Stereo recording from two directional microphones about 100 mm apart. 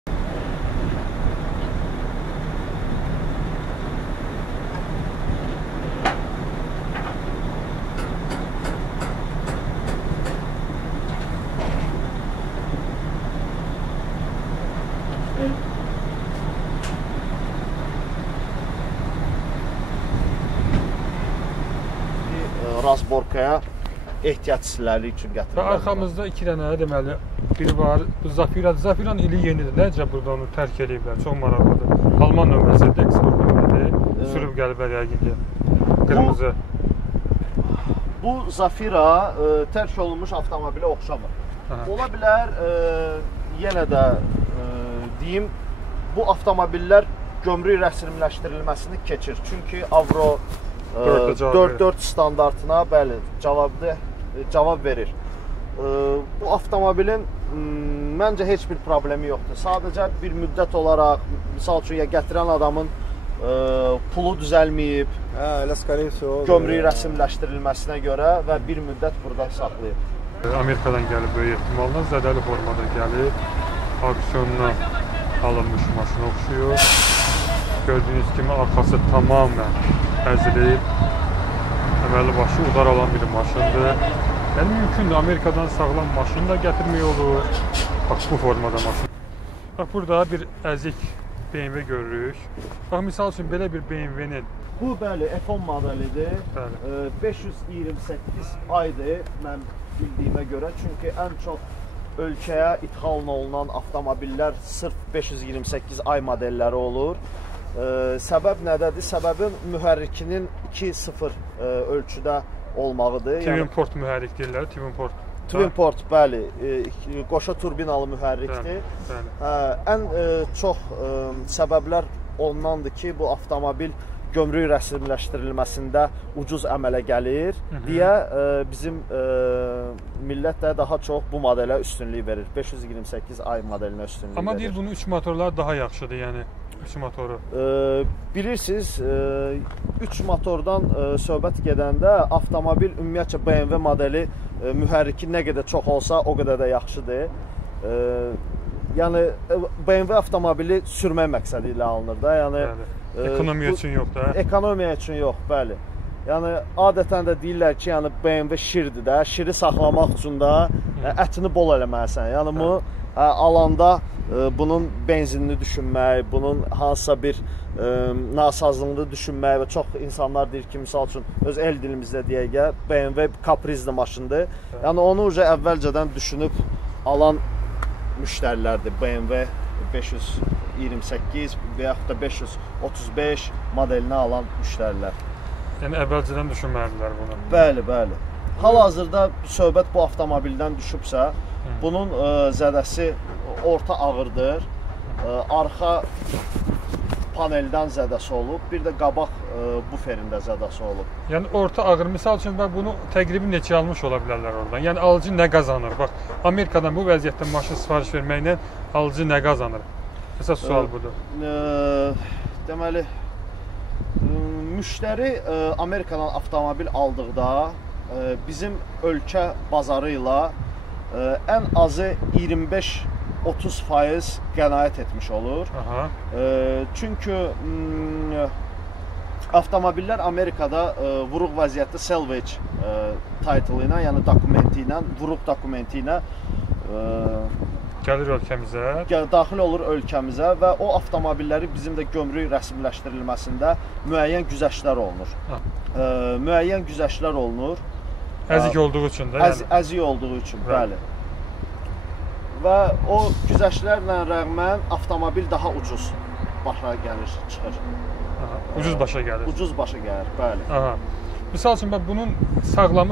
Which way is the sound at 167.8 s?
15° left (ahead or behind).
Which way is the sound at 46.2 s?
5° right (ahead or behind).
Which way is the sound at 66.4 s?
15° right (ahead or behind).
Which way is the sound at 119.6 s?
25° left (ahead or behind).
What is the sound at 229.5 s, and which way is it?
Speech, centre (ahead or behind).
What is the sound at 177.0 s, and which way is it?
Speech, 5° right (ahead or behind).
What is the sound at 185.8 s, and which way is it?
Speech, 10° right (ahead or behind).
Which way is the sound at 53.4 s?
10° right (ahead or behind).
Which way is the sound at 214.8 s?
5° right (ahead or behind).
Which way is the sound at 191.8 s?
Centre (ahead or behind).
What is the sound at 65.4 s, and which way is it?
Speech, 20° left (ahead or behind).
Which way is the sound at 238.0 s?
10° right (ahead or behind).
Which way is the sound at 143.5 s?
20° left (ahead or behind).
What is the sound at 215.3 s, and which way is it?
Speech, centre (ahead or behind).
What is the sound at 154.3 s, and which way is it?
Speech, 15° left (ahead or behind).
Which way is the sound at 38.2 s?
10° right (ahead or behind).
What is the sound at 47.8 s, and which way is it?
Speech, 15° right (ahead or behind).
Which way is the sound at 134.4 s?
10° right (ahead or behind).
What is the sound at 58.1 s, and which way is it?
Speech, 5° right (ahead or behind).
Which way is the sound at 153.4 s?
10° right (ahead or behind).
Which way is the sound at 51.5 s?
20° right (ahead or behind).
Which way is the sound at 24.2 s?
5° right (ahead or behind).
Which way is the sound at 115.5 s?
15° left (ahead or behind).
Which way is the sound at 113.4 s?
10° right (ahead or behind).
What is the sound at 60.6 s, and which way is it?
Speech, 15° right (ahead or behind).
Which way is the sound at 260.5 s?
15° right (ahead or behind).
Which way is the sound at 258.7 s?
10° right (ahead or behind).